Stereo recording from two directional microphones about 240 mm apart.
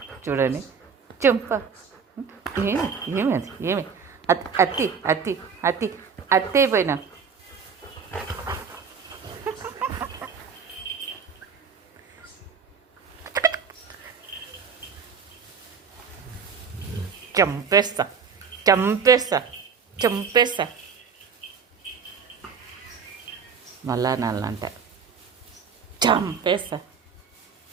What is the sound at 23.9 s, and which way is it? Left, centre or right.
Speech, centre.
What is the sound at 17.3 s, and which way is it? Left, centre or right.
Speech, centre.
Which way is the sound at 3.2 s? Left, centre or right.
Centre.